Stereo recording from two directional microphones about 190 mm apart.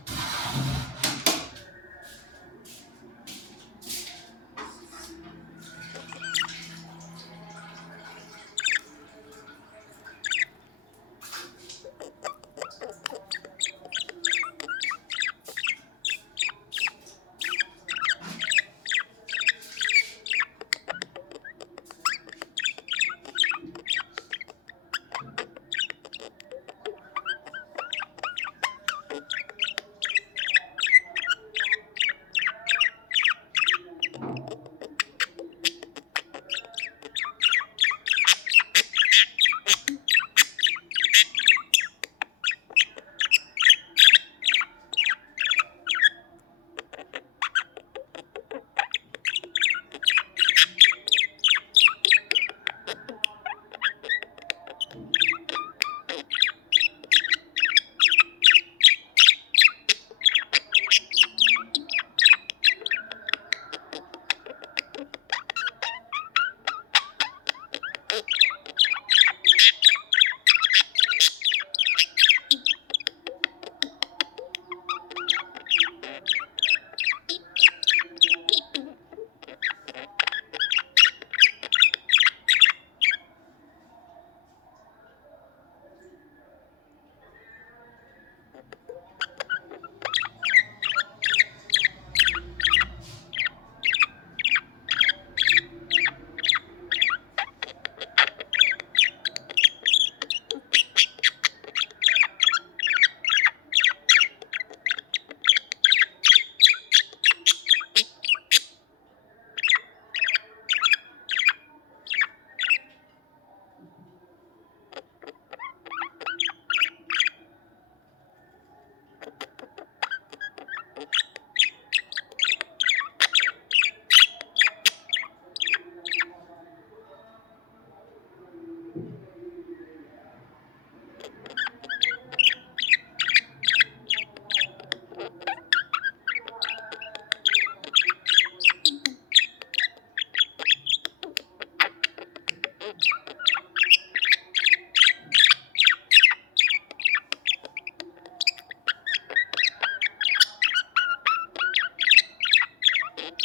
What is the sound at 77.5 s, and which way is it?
Bird, 75° left (ahead or behind).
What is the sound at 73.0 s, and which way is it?
Bird, 75° left (ahead or behind).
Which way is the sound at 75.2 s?
70° left (ahead or behind).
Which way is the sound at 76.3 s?
75° left (ahead or behind).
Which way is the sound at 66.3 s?
75° left (ahead or behind).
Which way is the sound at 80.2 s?
75° left (ahead or behind).